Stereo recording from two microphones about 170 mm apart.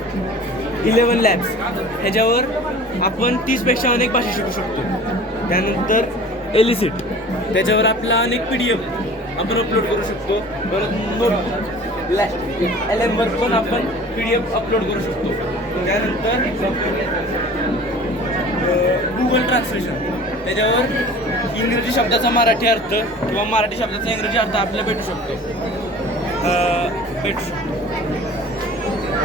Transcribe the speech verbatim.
Eleven labs ह्याच्यावर आपण तीसपेक्षा अनेक भाषा शिकू शकतो. त्यानंतर एलिसिट त्याच्यावर आपला अनेक पी डी एफ आपण अपलोड करू शकतो. परत नोटबुक लॅ एल एमवर पण आपण पी डी एफ अपलोड करू शकतो. त्यानंतर गुगल ट्रान्सलेशन त्याच्यावर इंग्रजी शब्दाचा मराठी अर्थ किंवा मराठी शब्दाचा इंग्रजी अर्थ आपल्याला भेटू शकतो भेटू शकतो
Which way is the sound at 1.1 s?
60° left (ahead or behind).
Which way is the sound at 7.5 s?
90° left.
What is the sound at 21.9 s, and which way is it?
Speech, 90° left.